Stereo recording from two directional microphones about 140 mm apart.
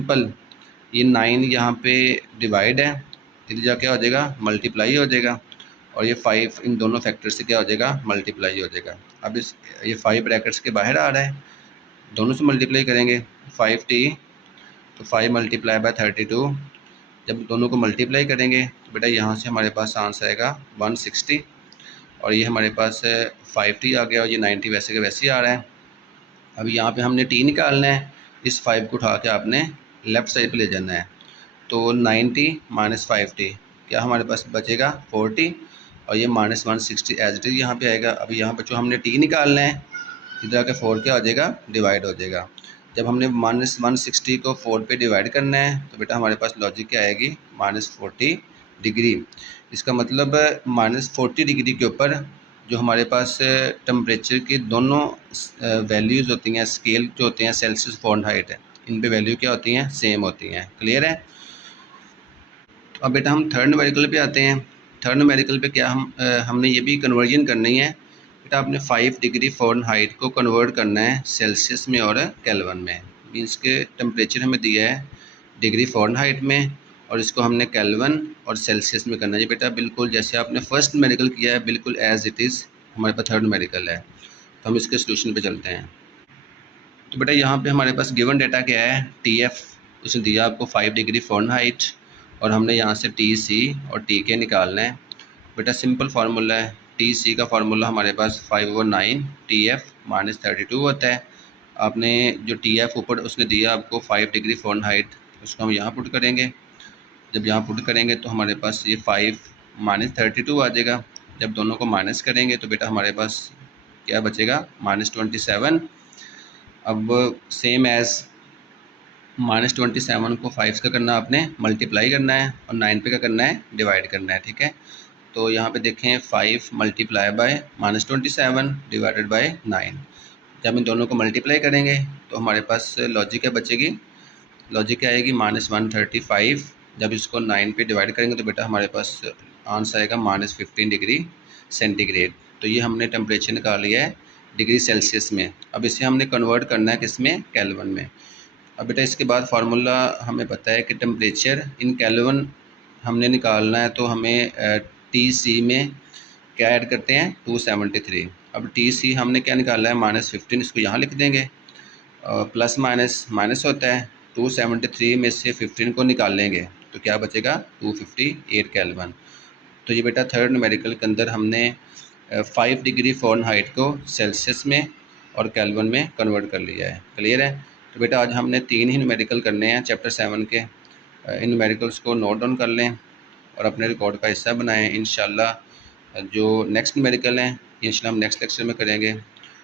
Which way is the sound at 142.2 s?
15° right (ahead or behind).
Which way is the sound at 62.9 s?
10° right (ahead or behind).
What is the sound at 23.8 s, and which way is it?
Speech, 15° right (ahead or behind).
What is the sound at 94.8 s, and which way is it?
Speech, 10° right (ahead or behind).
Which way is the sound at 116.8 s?
15° right (ahead or behind).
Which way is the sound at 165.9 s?
15° right (ahead or behind).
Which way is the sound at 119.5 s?
15° right (ahead or behind).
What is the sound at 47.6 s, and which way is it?
Speech, 20° right (ahead or behind).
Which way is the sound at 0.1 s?
10° right (ahead or behind).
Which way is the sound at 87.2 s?
10° right (ahead or behind).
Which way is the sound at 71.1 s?
10° right (ahead or behind).